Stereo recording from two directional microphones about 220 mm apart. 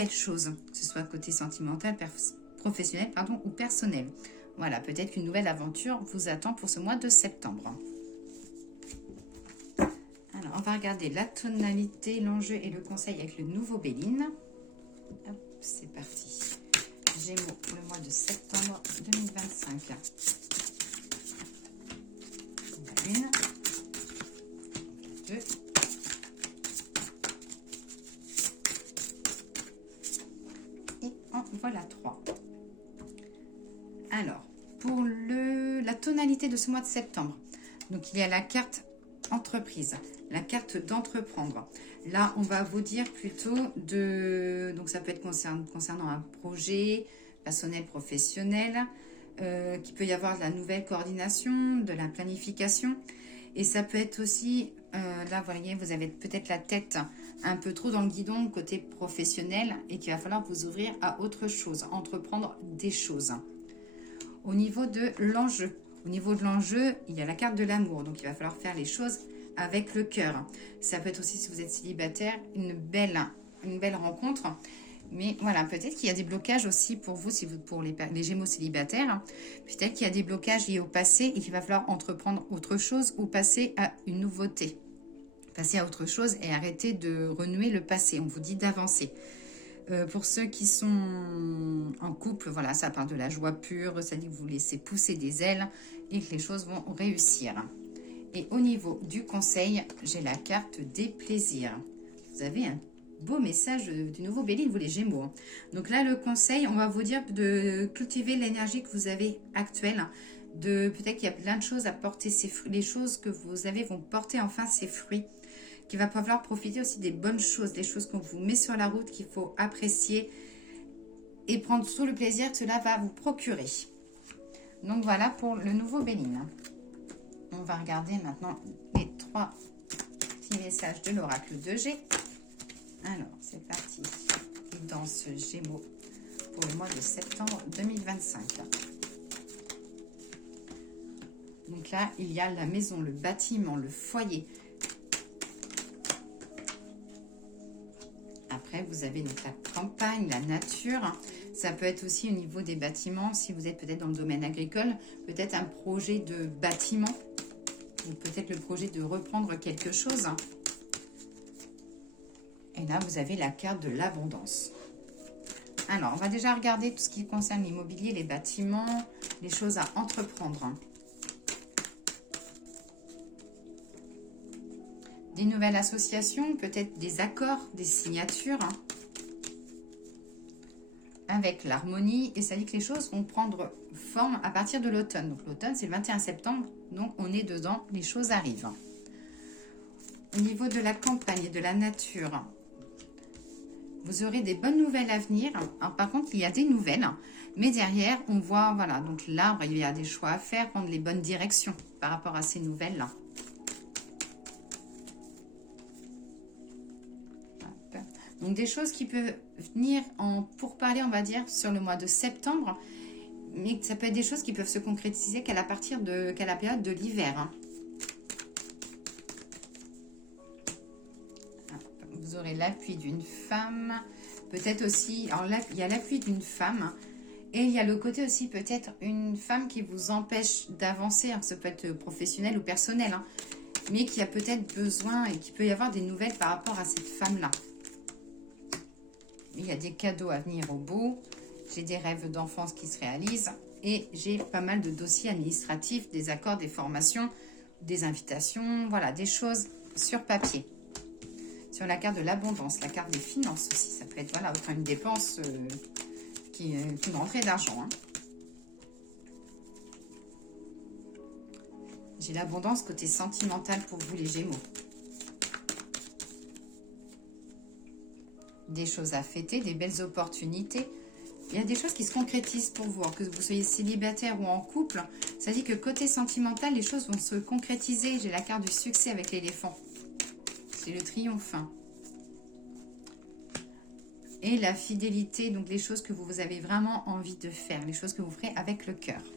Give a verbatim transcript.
chose, que ce soit côté sentimental, professionnel pardon, ou personnel. Voilà, peut-être qu'une nouvelle aventure vous attend pour ce mois de septembre. Alors, on va regarder la tonalité, l'enjeu et le conseil avec le nouveau Béline. Hop, c'est parti. Gémeaux, le mois de septembre deux mille vingt-cinq. La une, la deux, et en voilà trois. Alors, pour le, la tonalité de ce mois de septembre, donc il y a la carte entreprise, la carte d'entreprendre. Là, on va vous dire plutôt de... Donc, ça peut être concernant, concernant un projet personnel, professionnel, euh, qu'il peut y avoir de la nouvelle coordination, de la planification. Et ça peut être aussi... Euh, là, vous voyez, vous avez peut-être la tête un peu trop dans le guidon côté professionnel et qu'il va falloir vous ouvrir à autre chose, entreprendre des choses. Au niveau de l'enjeu, au niveau de l'enjeu, il y a la carte de l'amour. Donc, il va falloir faire les choses avec le cœur. Ça peut être aussi, si vous êtes célibataire, une belle, une belle rencontre. Mais voilà, peut-être qu'il y a des blocages aussi pour vous, si vous pour les, les Gémeaux célibataires. Peut-être qu'il y a des blocages liés au passé et qu'il va falloir entreprendre autre chose ou passer à une nouveauté. Passer à autre chose et arrêter de renouer le passé. On vous dit d'avancer. Euh, pour ceux qui sont en couple, voilà, ça parle de la joie pure. Ça dit que vous laissez pousser des ailes et que les choses vont réussir. Et au niveau du conseil, j'ai la carte des plaisirs. Vous avez un beau message du nouveau Béline, vous les Gémeaux. Donc là, le conseil, on va vous dire de cultiver l'énergie que vous avez actuelle. De peut-être qu'il y a plein de choses à porter ses fruits. Les choses que vous avez vont porter enfin ses fruits. Qu'il va falloir profiter aussi des bonnes choses, des choses qu'on vous met sur la route, qu'il faut apprécier et prendre tout le plaisir que cela va vous procurer. Donc voilà pour le nouveau Béline. On va regarder maintenant les trois petits messages de l'oracle de G. Alors, c'est parti. Guidance Gémeaux pour le mois de septembre deux mille vingt-cinq. Donc là, il y a la maison, le bâtiment, le foyer. Après, vous avez donc la campagne, la nature. Ça peut être aussi au niveau des bâtiments, si vous êtes peut-être dans le domaine agricole, peut-être un projet de bâtiment, ou peut-être le projet de reprendre quelque chose. Et là, vous avez la carte de l'abondance. Alors, on va déjà regarder tout ce qui concerne l'immobilier, les bâtiments, les choses à entreprendre. Des nouvelles associations, peut-être des accords, des signatures. Avec l'harmonie, et ça dit que les choses vont prendre forme à partir de l'automne. Donc l'automne, c'est le vingt et un septembre, donc on est dedans, les choses arrivent. Au niveau de la campagne et de la nature, vous aurez des bonnes nouvelles à venir. Alors, par contre, il y a des nouvelles, mais derrière, on voit, voilà, donc l'arbre, il y a des choix à faire, prendre les bonnes directions par rapport à ces nouvelles-là. Donc, des choses qui peuvent venir en pourparler, on va dire, sur le mois de septembre. Mais ça peut être des choses qui peuvent se concrétiser qu'à la, partir de, qu'à la période de l'hiver. Hein. Vous aurez l'appui d'une femme. Peut-être aussi, alors là, il y a l'appui d'une femme. Et il y a le côté aussi, peut-être, une femme qui vous empêche d'avancer. Alors, ça peut être professionnel ou personnel. Hein, mais qui a peut-être besoin et qui peut y avoir des nouvelles par rapport à cette femme-là. Il y a des cadeaux à venir au bout. J'ai des rêves d'enfance qui se réalisent. Et j'ai pas mal de dossiers administratifs, des accords, des formations, des invitations. Voilà, des choses sur papier. Sur la carte de l'abondance, la carte des finances aussi. Ça peut être, voilà, une dépense euh, qui euh, une rentrée d'argent. Hein. J'ai l'abondance côté sentimental pour vous les Gémeaux. Des choses à fêter, des belles opportunités. Il y a des choses qui se concrétisent pour vous, que vous soyez célibataire ou en couple. Ça dit que côté sentimental, les choses vont se concrétiser. J'ai la carte du succès avec l'éléphant. C'est le triomphe. Et la fidélité, donc les choses que vous avez vraiment envie de faire, les choses que vous ferez avec le cœur.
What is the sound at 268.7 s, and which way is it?
Speech, 50° right (ahead or behind).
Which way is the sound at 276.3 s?
40° right (ahead or behind).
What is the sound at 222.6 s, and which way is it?
A woman's voice, 50° right (ahead or behind).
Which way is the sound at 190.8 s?
45° right (ahead or behind).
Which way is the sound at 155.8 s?
35° right (ahead or behind).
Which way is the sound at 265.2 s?
55° right (ahead or behind).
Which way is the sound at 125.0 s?
45° right (ahead or behind).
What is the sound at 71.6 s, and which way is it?
A woman's voice, 35° right (ahead or behind).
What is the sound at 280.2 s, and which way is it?
Typewriter, 50° right (ahead or behind).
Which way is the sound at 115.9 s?
45° right (ahead or behind).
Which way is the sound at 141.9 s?
35° right (ahead or behind).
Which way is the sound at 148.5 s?
40° right (ahead or behind).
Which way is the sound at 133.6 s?
55° right (ahead or behind).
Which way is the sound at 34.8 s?
45° right (ahead or behind).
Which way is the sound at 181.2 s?
50° right (ahead or behind).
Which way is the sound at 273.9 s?
40° right (ahead or behind).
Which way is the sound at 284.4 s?
40° right (ahead or behind).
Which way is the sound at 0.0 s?
45° right (ahead or behind).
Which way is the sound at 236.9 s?
50° right (ahead or behind).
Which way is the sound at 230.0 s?
35° right (ahead or behind).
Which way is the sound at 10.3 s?
45° right (ahead or behind).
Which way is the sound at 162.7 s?
45° right (ahead or behind).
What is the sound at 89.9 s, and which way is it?
A woman's voice, 55° right (ahead or behind).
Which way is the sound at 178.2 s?
50° right (ahead or behind).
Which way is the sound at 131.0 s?
40° right (ahead or behind).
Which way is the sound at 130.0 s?
55° right (ahead or behind).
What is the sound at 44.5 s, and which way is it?
A woman's voice, 45° right (ahead or behind).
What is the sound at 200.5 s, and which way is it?
Speech, 45° right (ahead or behind).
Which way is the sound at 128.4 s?
40° right (ahead or behind).